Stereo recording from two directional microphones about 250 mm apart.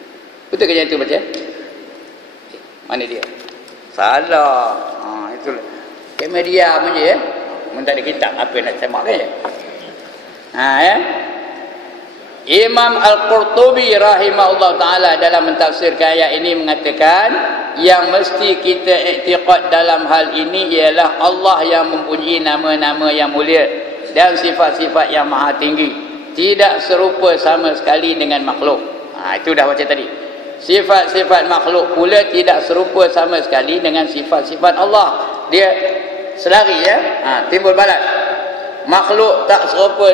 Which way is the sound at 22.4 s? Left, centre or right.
Centre.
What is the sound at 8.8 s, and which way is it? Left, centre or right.
A man's voice, centre.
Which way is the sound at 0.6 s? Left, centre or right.
Centre.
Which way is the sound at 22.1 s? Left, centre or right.
Right.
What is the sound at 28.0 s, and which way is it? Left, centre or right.
A man's voice, right.